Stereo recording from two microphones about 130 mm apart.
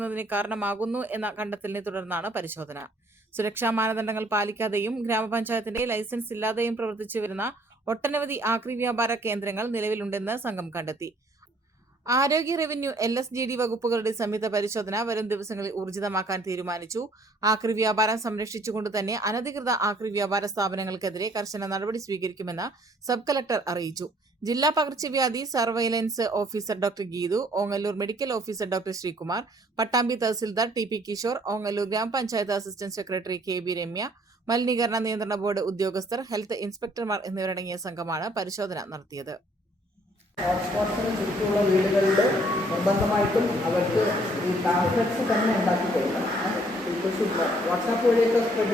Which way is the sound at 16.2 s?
25° right (ahead or behind).